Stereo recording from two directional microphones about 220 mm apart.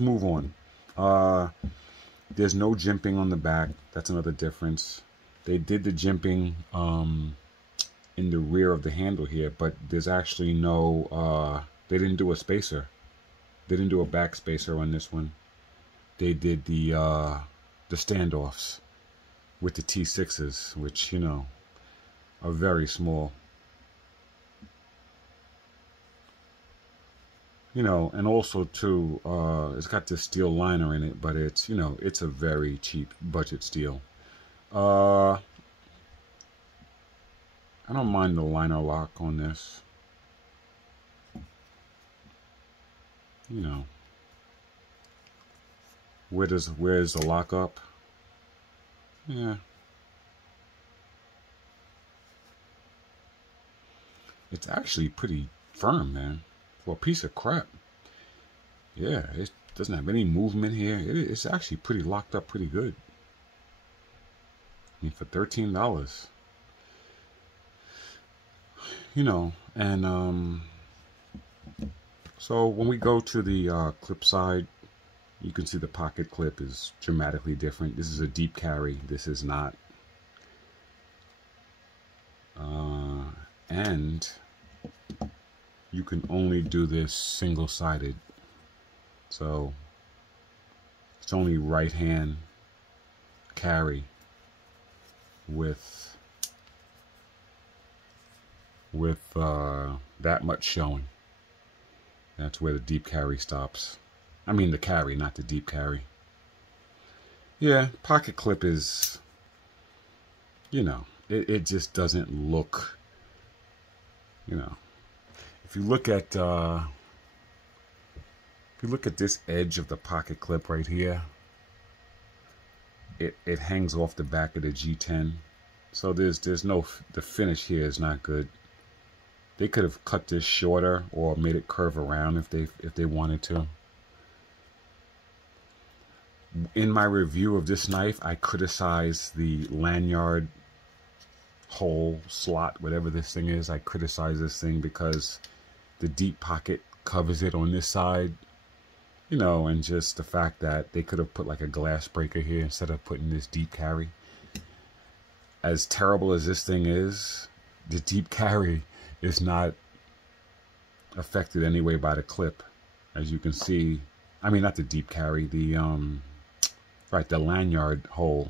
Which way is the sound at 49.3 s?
25° right (ahead or behind).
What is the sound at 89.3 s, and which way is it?
Speech, 20° right (ahead or behind).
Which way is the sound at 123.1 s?
15° right (ahead or behind).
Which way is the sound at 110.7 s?
20° right (ahead or behind).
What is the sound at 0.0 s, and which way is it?
Speech, 15° right (ahead or behind).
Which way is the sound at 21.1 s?
20° right (ahead or behind).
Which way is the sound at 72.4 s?
20° right (ahead or behind).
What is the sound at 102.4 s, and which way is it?
Speech, 25° right (ahead or behind).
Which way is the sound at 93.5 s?
20° right (ahead or behind).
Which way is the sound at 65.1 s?
25° right (ahead or behind).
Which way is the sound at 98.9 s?
20° right (ahead or behind).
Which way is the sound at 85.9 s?
20° right (ahead or behind).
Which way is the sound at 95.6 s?
20° right (ahead or behind).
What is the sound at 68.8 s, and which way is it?
Speech, 20° right (ahead or behind).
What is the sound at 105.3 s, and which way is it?
Speech, 20° right (ahead or behind).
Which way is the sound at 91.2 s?
20° right (ahead or behind).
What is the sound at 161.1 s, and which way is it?
Speech, 20° right (ahead or behind).